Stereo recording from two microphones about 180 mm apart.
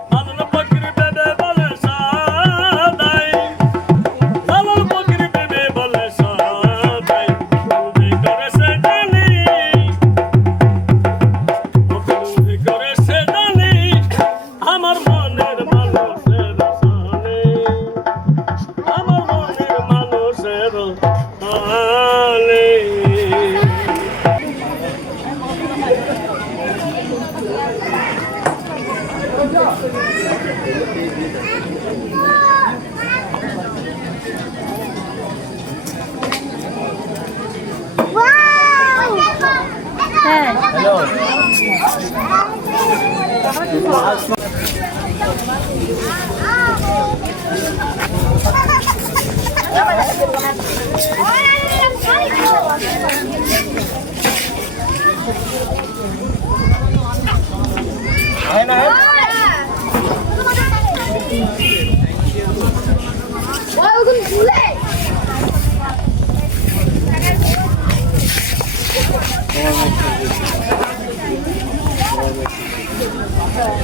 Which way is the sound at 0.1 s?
Centre (ahead or behind).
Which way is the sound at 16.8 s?
40° left (ahead or behind).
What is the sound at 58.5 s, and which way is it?
Run, 30° left (ahead or behind).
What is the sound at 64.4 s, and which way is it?
Children playing, 60° left (ahead or behind).